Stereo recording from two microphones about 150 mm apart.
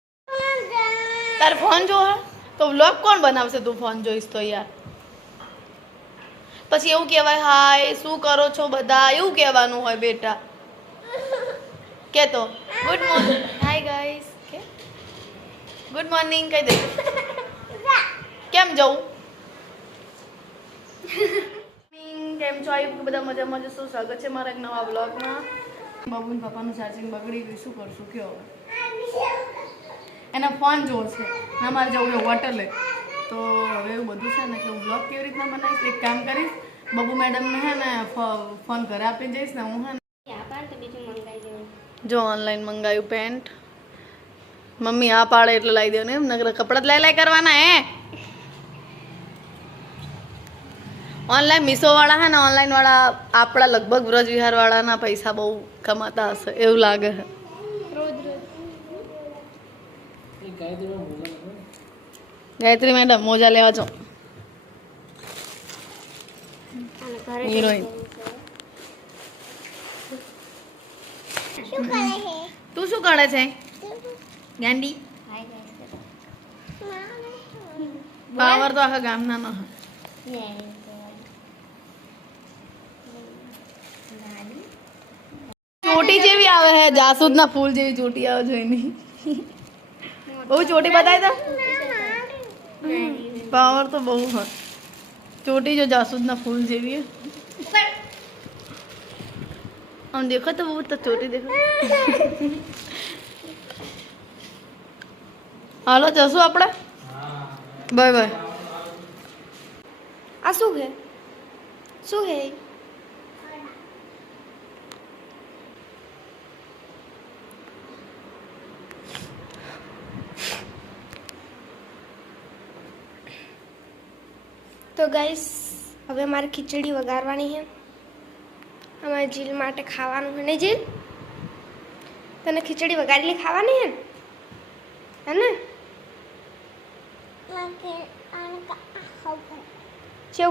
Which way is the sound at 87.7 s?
25° right (ahead or behind).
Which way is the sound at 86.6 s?
35° left (ahead or behind).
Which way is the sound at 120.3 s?
Centre (ahead or behind).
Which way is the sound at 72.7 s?
5° left (ahead or behind).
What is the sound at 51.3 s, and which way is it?
A woman's voice, centre (ahead or behind).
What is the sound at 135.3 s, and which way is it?
A woman's voice, 5° left (ahead or behind).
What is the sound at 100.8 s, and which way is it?
A woman's voice, 15° left (ahead or behind).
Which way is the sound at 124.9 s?
10° left (ahead or behind).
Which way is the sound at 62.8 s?
35° left (ahead or behind).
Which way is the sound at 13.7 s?
5° left (ahead or behind).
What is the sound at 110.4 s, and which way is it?
Speech, centre (ahead or behind).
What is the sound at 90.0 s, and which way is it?
A woman's voice, 15° right (ahead or behind).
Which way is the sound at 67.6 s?
65° left (ahead or behind).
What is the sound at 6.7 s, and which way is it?
A woman's voice, 5° left (ahead or behind).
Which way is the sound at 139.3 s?
20° left (ahead or behind).